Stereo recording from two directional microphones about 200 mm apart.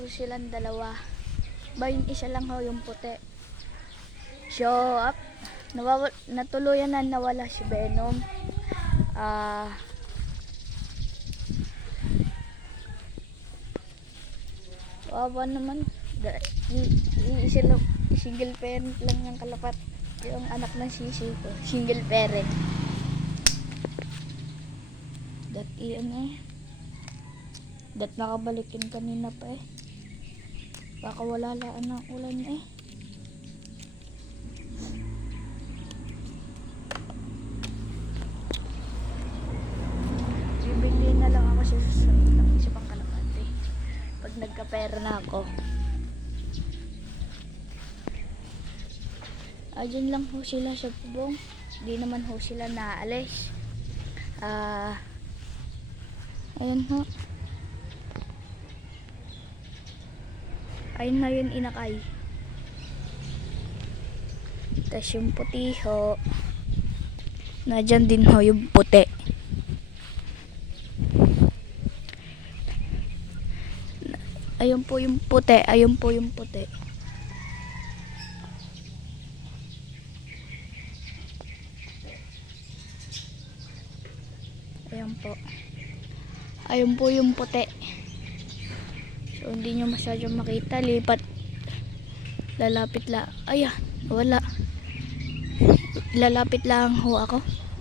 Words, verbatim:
Silang dalawa. Ba yung isa lang ho, yung puti. So, up, nawaw natuluyan na nawala si Venom. Ah... Uh, Wawa naman. Single parent lang ng kalapat. Yung anak ng sisi ko. Single parent. Dat iyan eh. Dat nakabalikin kanina pa eh. Baka wala laan ng ulan eh. Bibili na lang ako sa susunod ng isa pang kalapat. Pag nagkapera na ako. Ayun lang ho sila sa bubong. Di naman ho sila naalis. Ah, uh, ayun ho. Ayun na yun inakay. Tapos yung puti ho. Nadyan din ho yung puti. Ayun po yung puti, ayun po yung puti. Ayun po. Ayun po yung puti. So hindi nyo masyadong makita, lipat. Lalapit lang. Ayan, wala. Lalapit lang ho ako.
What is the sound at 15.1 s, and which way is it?
A woman's voice, 20° right (ahead or behind).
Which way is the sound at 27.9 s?
20° right (ahead or behind).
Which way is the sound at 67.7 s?
35° left (ahead or behind).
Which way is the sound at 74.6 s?
25° left (ahead or behind).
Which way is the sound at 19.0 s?
15° right (ahead or behind).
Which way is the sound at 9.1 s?
Centre (ahead or behind).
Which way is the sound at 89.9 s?
10° right (ahead or behind).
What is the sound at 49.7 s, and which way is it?
A woman's voice, 25° right (ahead or behind).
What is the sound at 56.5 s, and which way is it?
Speech, 25° right (ahead or behind).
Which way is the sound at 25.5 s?
25° right (ahead or behind).